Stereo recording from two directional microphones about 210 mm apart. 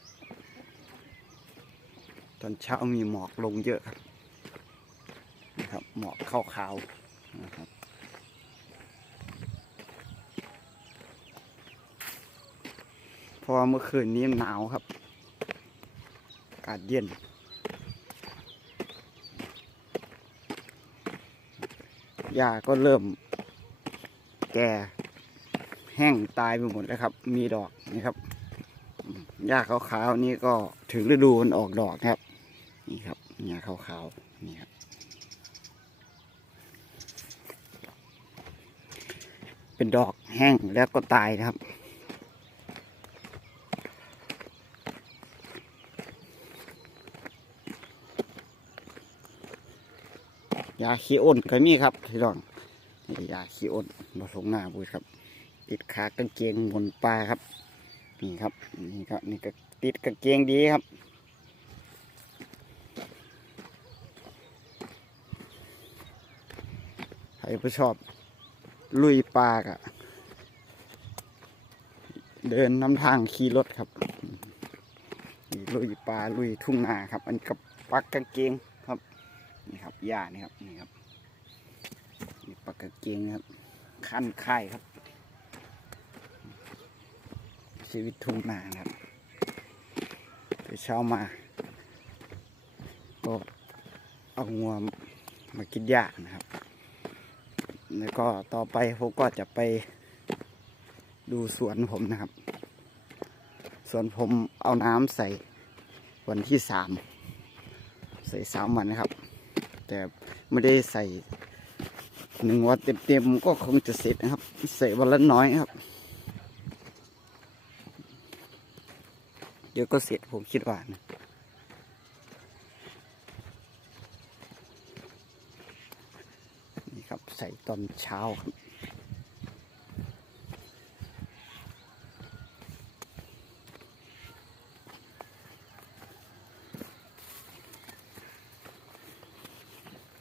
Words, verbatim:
ตอนเช้ามีหมอกลงเยอะครับนะครับหมอกขาวๆนะครับเพราะว่าเมื่อคืนนี้หนาวครับอากาศเย็นหญ้าก็เริ่มแก่แห้งตายไปหมดแล้วครับมีดอกนี่ครับหญ้าขาวๆนี่ก็ถึงฤดูมันออกดอกครับนี่ครับหญ้าขาวๆนี่ครับเป็นดอกแห้งแล้วก็ตายนะครับยาขี้อ้นก็มีครับพี่น้องยาขี้อ้นมาลงหน้าบุ้ยครับติดขากางเกงบนปลาครับนี่ครับนี่ครับนี่ก็ติดกางเกงดีครับใครผู้ชอบลุยปลากะเดินน้ำทางขี่รถครับลุยปลาลุยทุ่งนาครับอันกับปักกางเกงครับนี่ครับหญ้านี่ครับนี่ครับนี่ปักกางเกงครับคันค่ายครับชีวิตทุ่งนาครับเช้ามาก็เอางัวมากินหญ้านะครับแล้วก็ต่อไปผมก็จะไปดูสวนผมนะครับสวนผมเอาน้ำใส่วันที่สามใส่สามวันนะครับแต่ไม่ได้ใส่หนึ่งวันเต็มๆก็คงจะเสร็จนะครับใส่วันละน้อยครับเดี๋ยวก็เสร็จผมคิดว่านะนี่ครับใส่ตอนเช้าครับ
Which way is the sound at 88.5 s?
5° left (ahead or behind).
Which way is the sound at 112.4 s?
25° left (ahead or behind).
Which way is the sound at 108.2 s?
10° left (ahead or behind).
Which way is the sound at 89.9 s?
Centre (ahead or behind).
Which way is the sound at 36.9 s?
30° right (ahead or behind).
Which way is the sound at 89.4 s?
15° right (ahead or behind).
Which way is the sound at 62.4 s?
15° right (ahead or behind).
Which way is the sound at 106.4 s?
20° left (ahead or behind).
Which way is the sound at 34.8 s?
40° right (ahead or behind).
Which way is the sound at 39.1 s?
10° left (ahead or behind).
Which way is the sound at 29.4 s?
Centre (ahead or behind).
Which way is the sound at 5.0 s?
Centre (ahead or behind).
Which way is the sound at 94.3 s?
10° left (ahead or behind).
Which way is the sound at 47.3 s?
10° right (ahead or behind).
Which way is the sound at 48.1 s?
20° right (ahead or behind).